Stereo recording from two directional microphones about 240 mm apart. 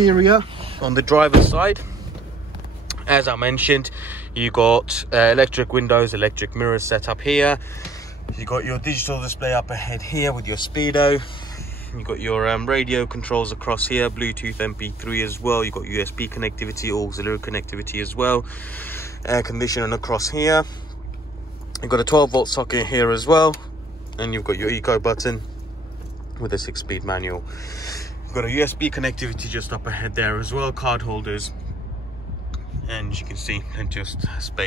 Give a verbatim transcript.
Interior on the driver's side, as I mentioned, you got uh, electric windows, electric mirrors set up here. You got your digital display up ahead here with your speedo. You got your um, radio controls across here, Bluetooth, M P three as well. You got U S B connectivity, auxiliary connectivity as well. Air conditioning across here. You've got a twelve volt socket here as well, and you've got your eco button with a six speed manual. You've got a U S B connectivity just up ahead there as well, card holders, and you can see plenty of space.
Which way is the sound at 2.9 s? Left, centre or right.
Centre.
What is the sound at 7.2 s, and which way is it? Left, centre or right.
Speech, centre.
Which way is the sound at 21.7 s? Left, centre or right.
Centre.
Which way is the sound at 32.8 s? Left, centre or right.
Centre.